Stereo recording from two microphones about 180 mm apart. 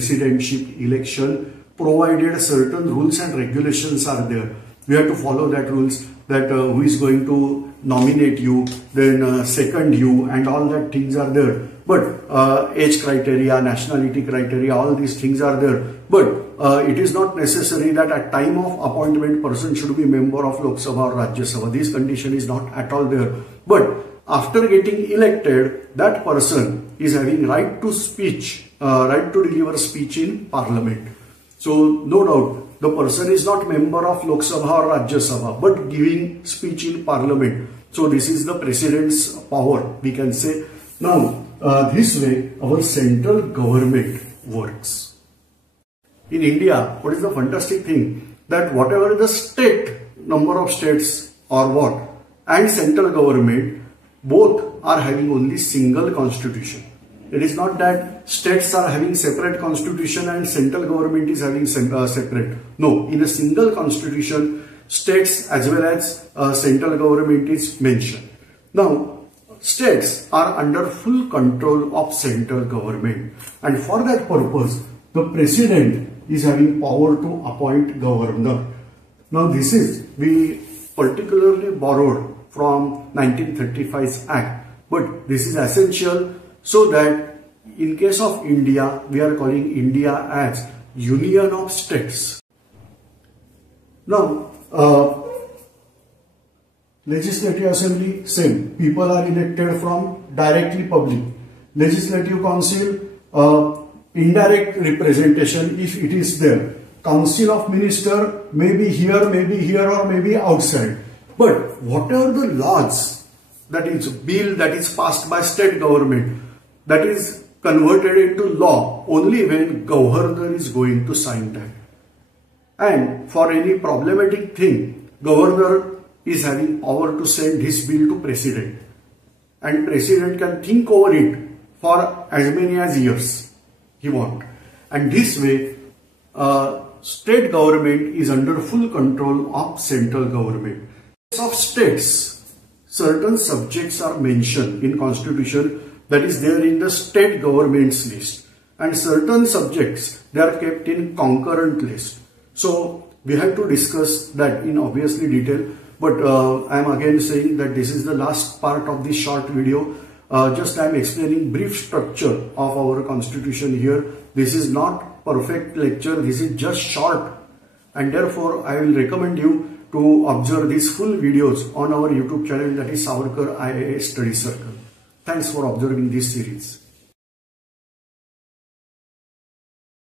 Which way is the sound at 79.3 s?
15° right (ahead or behind).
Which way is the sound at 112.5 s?
15° right (ahead or behind).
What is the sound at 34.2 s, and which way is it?
Speech, centre (ahead or behind).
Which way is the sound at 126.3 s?
5° right (ahead or behind).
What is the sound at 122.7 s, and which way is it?
A man's voice, centre (ahead or behind).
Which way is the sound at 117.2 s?
10° right (ahead or behind).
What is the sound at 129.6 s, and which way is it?
A man's voice, 10° right (ahead or behind).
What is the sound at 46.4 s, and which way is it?
A man's voice, 10° right (ahead or behind).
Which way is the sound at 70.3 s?
5° right (ahead or behind).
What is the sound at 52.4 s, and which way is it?
A man's voice, 5° right (ahead or behind).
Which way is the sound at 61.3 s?
10° right (ahead or behind).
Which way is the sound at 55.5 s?
5° right (ahead or behind).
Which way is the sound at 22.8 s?
Centre (ahead or behind).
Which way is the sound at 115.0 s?
5° right (ahead or behind).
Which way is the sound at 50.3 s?
10° right (ahead or behind).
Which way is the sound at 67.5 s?
10° right (ahead or behind).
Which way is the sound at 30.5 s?
Centre (ahead or behind).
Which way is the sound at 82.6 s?
10° right (ahead or behind).